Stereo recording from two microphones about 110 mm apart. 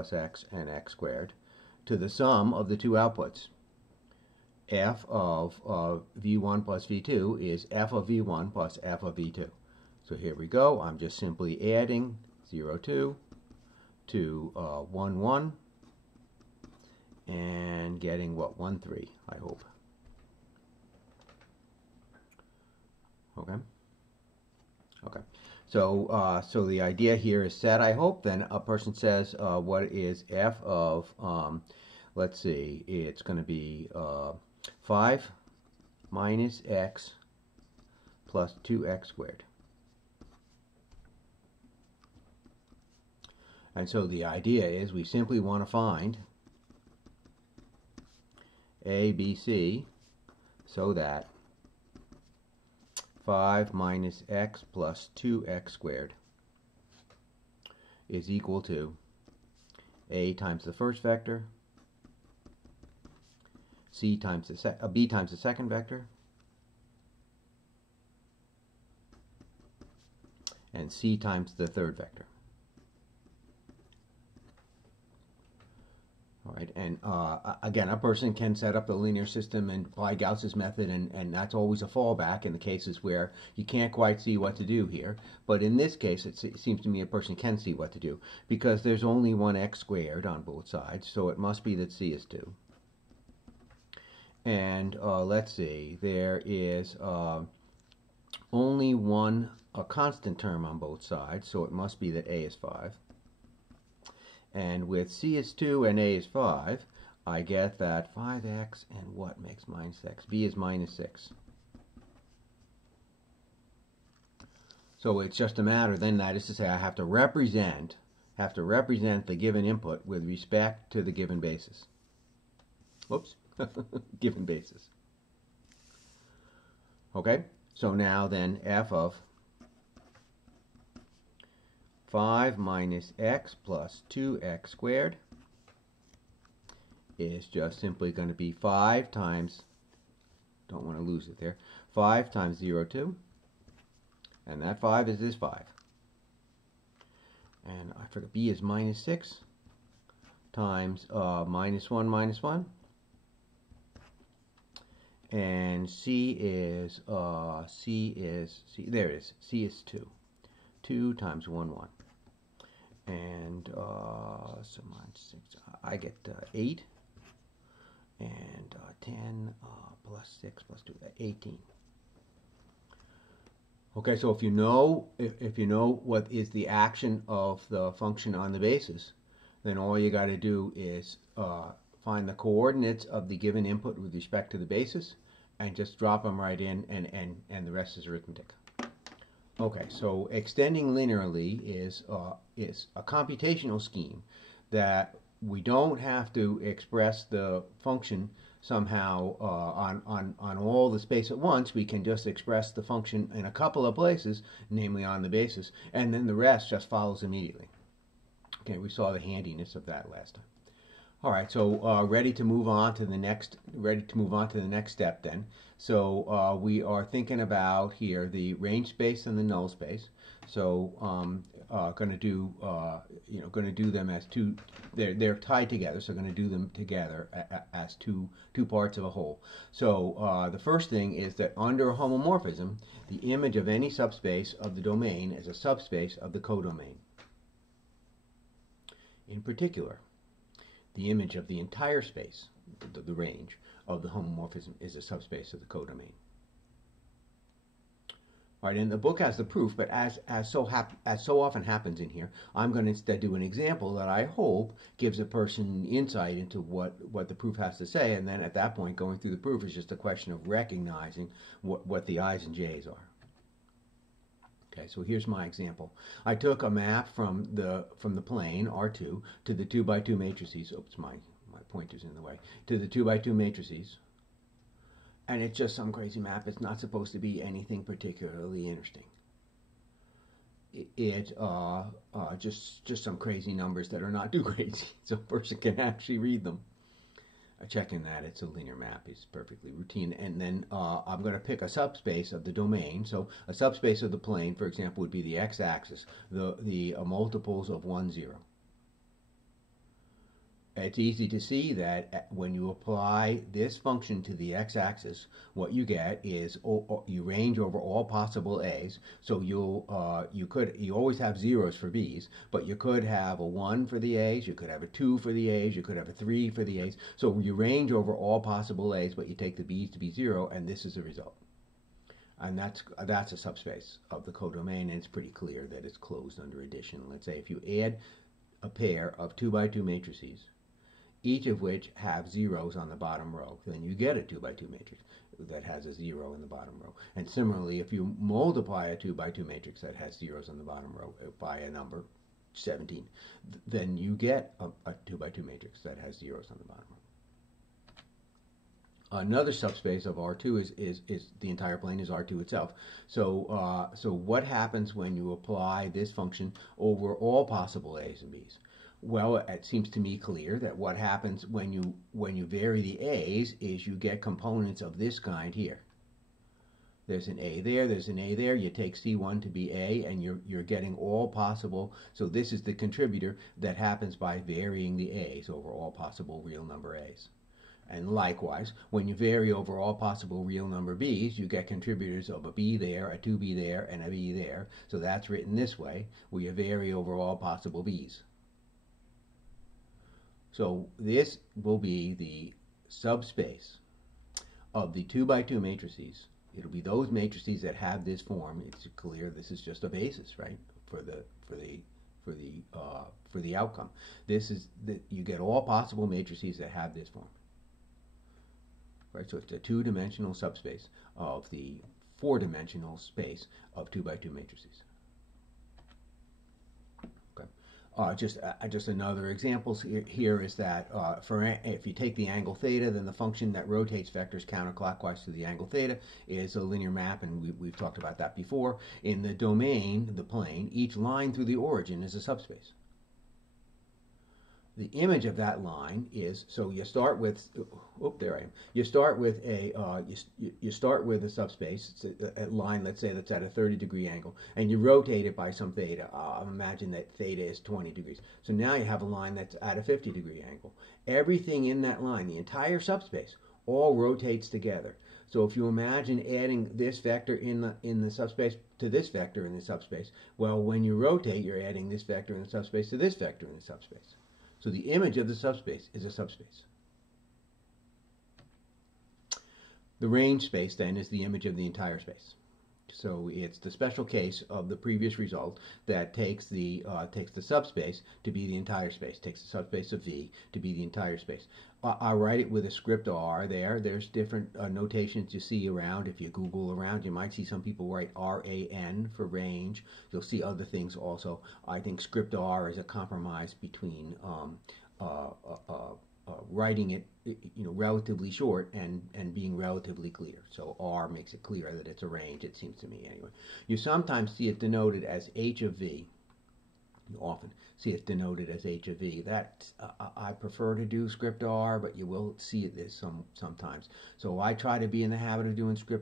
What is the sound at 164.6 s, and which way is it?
Speech, 50° right (ahead or behind).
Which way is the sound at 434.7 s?
50° right (ahead or behind).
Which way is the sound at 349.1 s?
50° right (ahead or behind).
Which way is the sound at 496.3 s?
50° right (ahead or behind).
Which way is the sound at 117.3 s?
50° right (ahead or behind).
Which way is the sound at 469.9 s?
50° right (ahead or behind).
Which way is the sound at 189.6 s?
50° right (ahead or behind).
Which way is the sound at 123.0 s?
50° right (ahead or behind).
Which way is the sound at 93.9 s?
50° right (ahead or behind).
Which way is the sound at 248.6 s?
50° right (ahead or behind).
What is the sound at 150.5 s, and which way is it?
Speech, 50° right (ahead or behind).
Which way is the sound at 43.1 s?
50° right (ahead or behind).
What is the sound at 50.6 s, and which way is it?
Speech, 45° right (ahead or behind).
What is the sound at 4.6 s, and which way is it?
Speech, 50° right (ahead or behind).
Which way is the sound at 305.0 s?
50° right (ahead or behind).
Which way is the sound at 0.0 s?
50° right (ahead or behind).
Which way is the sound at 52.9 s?
45° right (ahead or behind).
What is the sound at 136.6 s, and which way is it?
Speech, 50° right (ahead or behind).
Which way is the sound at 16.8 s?
50° right (ahead or behind).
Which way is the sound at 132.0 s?
45° right (ahead or behind).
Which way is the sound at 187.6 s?
50° right (ahead or behind).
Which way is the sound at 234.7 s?
45° right (ahead or behind).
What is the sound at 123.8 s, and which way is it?
Speech, 45° right (ahead or behind).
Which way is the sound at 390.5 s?
50° right (ahead or behind).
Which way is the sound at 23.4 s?
55° right (ahead or behind).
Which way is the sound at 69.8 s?
10° right (ahead or behind).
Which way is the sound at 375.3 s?
50° right (ahead or behind).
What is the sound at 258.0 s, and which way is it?
Speech, 50° right (ahead or behind).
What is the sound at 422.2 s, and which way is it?
Speech, 50° right (ahead or behind).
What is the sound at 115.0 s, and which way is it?
Speech, 50° right (ahead or behind).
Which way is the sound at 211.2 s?
50° right (ahead or behind).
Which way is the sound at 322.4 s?
50° right (ahead or behind).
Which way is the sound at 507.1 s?
50° right (ahead or behind).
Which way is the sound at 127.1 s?
50° right (ahead or behind).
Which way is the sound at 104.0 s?
50° right (ahead or behind).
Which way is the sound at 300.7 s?
50° right (ahead or behind).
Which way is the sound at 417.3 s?
55° right (ahead or behind).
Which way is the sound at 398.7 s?
50° right (ahead or behind).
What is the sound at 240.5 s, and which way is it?
Speech, 50° right (ahead or behind).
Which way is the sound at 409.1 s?
50° right (ahead or behind).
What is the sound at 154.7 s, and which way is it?
Speech, 50° right (ahead or behind).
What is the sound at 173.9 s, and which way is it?
Speech, 50° right (ahead or behind).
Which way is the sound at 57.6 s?
50° right (ahead or behind).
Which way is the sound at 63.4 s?
50° right (ahead or behind).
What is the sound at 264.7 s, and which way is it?
Speech, 50° right (ahead or behind).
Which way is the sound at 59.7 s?
50° right (ahead or behind).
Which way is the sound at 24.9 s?
50° right (ahead or behind).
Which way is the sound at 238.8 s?
50° right (ahead or behind).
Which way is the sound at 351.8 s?
50° right (ahead or behind).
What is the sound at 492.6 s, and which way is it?
Speech, 50° right (ahead or behind).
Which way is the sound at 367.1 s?
50° right (ahead or behind).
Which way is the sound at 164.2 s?
55° right (ahead or behind).